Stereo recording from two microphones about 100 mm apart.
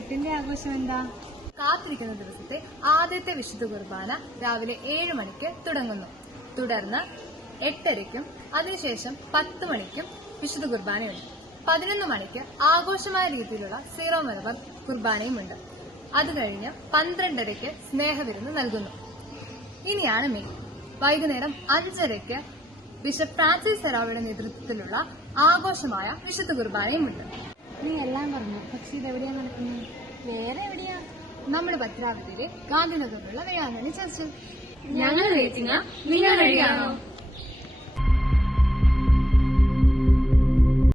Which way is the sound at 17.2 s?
40° right (ahead or behind).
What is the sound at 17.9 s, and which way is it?
A woman's voice, 20° right (ahead or behind).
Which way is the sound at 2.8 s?
20° right (ahead or behind).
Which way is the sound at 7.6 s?
35° right (ahead or behind).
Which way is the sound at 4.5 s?
30° right (ahead or behind).